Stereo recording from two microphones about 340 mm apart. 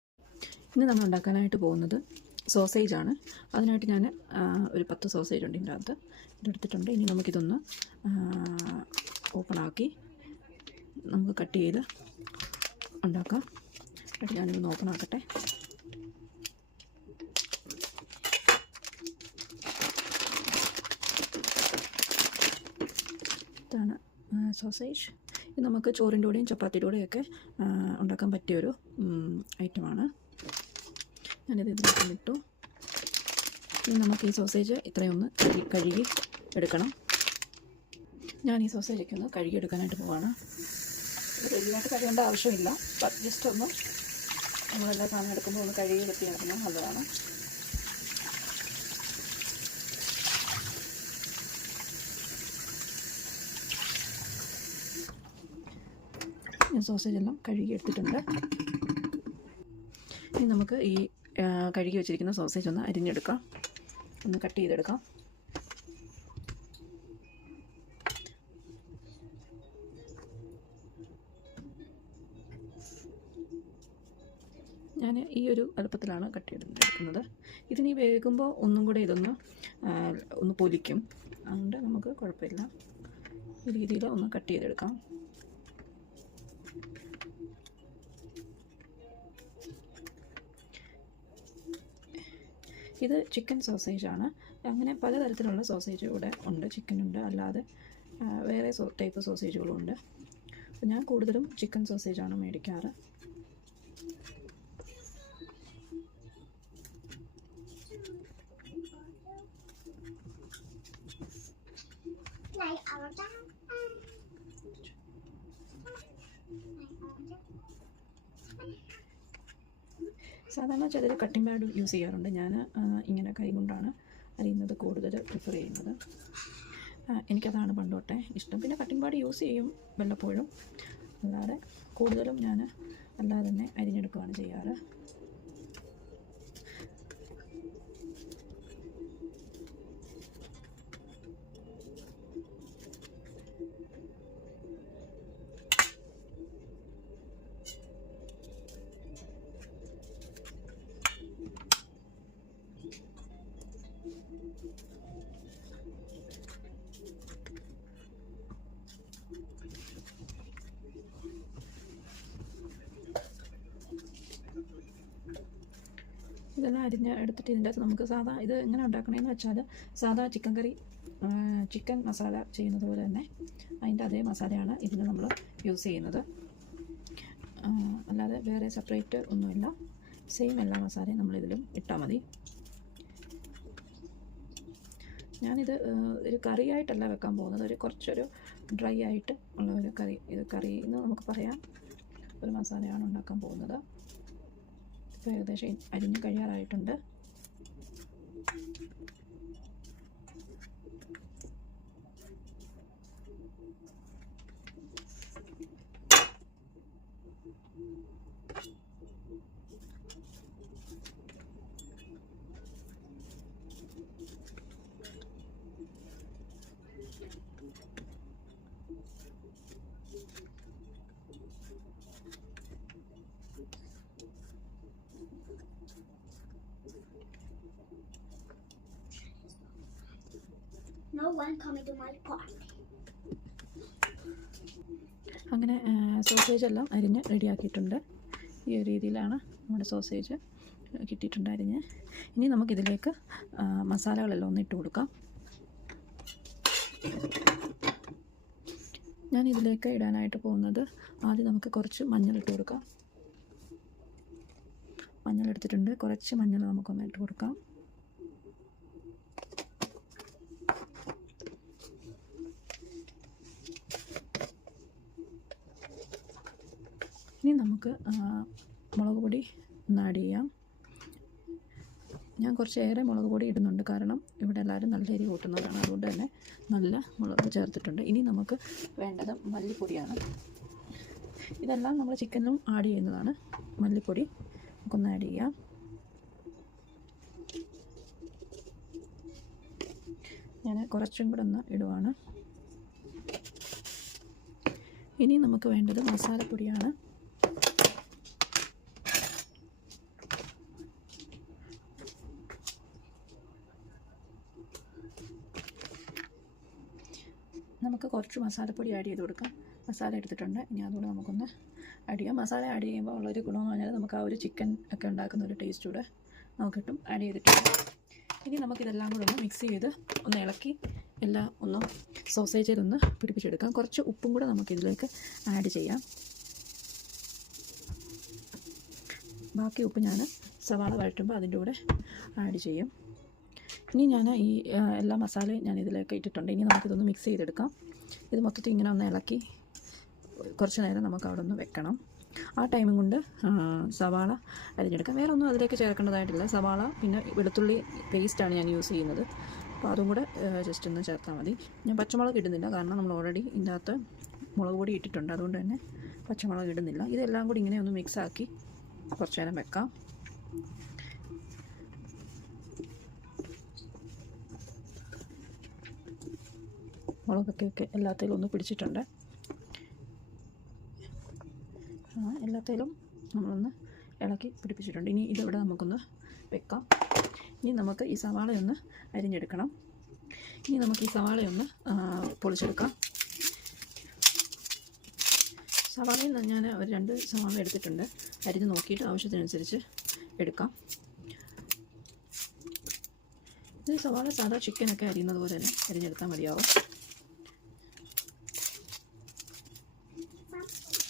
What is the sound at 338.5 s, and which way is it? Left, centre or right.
Speech, centre.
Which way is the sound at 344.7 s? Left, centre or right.
Centre.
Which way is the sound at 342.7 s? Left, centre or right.
Centre.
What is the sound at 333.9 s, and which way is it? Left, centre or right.
Speech, centre.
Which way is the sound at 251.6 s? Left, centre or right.
Centre.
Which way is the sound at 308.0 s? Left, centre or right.
Centre.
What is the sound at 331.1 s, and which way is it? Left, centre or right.
Speech, centre.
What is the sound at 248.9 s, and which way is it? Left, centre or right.
Speech, centre.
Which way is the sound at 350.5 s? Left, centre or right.
Centre.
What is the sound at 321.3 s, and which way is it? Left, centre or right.
Speech, left.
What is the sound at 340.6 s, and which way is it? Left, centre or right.
Speech, centre.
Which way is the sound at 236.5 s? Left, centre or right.
Centre.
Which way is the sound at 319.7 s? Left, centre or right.
Centre.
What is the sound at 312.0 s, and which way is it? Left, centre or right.
Speech, centre.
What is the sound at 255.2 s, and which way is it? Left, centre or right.
Speech, centre.